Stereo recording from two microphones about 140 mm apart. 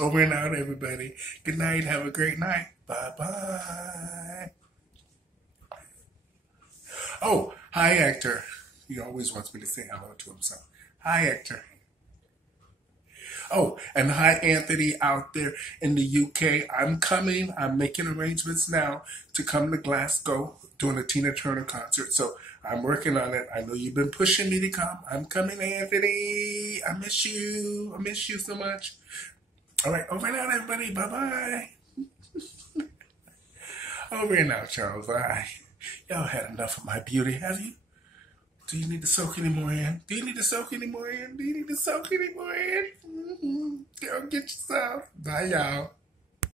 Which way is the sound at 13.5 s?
10° right (ahead or behind).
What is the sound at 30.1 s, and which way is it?
Speech, 20° right (ahead or behind).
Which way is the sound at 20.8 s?
Centre (ahead or behind).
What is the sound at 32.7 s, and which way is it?
Speech, 25° right (ahead or behind).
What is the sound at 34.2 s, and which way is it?
Speech, 30° right (ahead or behind).